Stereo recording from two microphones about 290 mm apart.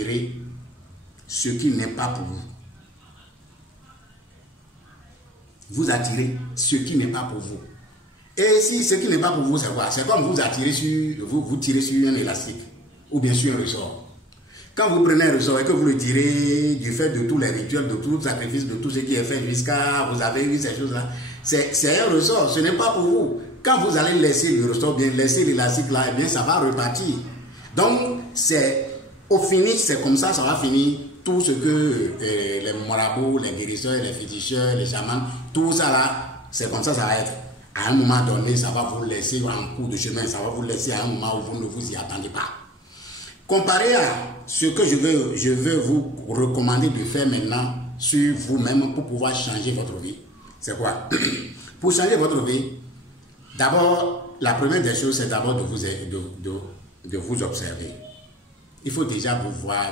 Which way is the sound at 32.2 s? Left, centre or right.
Left.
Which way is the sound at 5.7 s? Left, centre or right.
Centre.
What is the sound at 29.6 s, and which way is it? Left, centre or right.
Speech, centre.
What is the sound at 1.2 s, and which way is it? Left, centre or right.
A man's voice, centre.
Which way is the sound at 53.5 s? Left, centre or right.
Centre.